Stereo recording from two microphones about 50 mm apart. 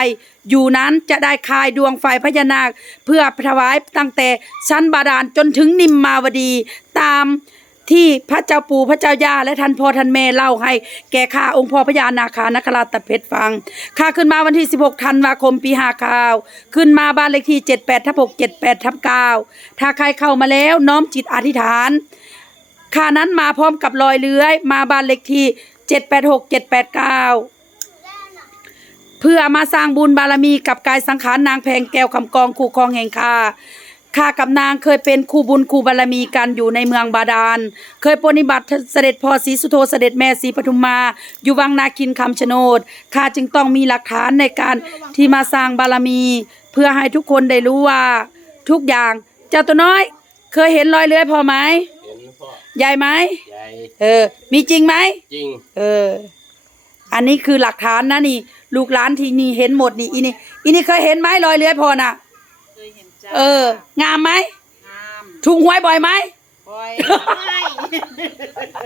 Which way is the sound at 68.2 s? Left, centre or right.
Left.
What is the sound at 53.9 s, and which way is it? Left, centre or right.
A woman's voice, centre.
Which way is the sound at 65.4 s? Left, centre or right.
Centre.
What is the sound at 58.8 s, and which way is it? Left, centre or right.
A woman's voice, right.